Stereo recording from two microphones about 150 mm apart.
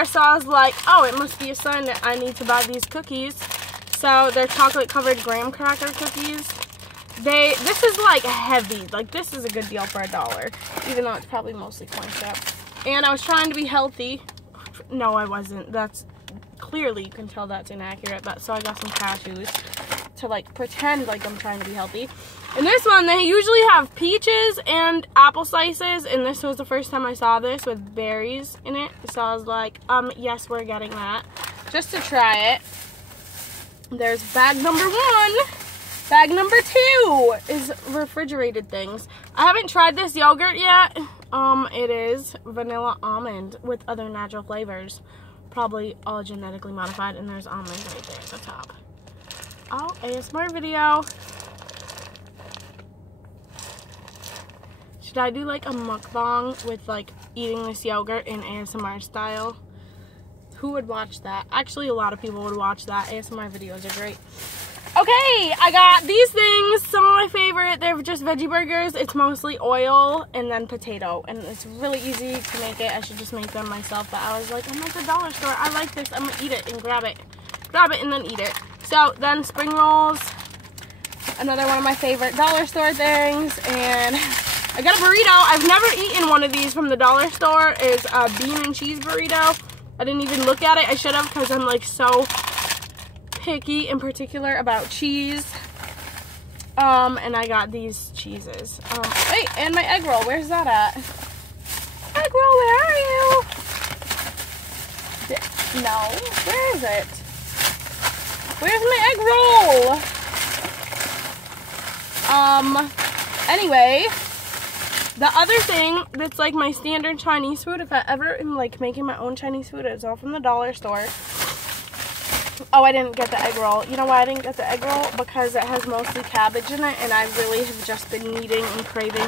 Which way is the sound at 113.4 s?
5° right (ahead or behind).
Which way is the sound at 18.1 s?
10° left (ahead or behind).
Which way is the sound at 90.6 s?
10° left (ahead or behind).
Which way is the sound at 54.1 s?
25° right (ahead or behind).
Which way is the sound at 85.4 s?
5° left (ahead or behind).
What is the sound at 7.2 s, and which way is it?
Speech, 5° left (ahead or behind).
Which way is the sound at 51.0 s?
25° right (ahead or behind).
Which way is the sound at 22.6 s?
5° left (ahead or behind).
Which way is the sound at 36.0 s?
Centre (ahead or behind).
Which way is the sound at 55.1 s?
10° left (ahead or behind).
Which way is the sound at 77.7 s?
10° left (ahead or behind).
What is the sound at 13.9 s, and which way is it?
Speech, 5° left (ahead or behind).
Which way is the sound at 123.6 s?
15° left (ahead or behind).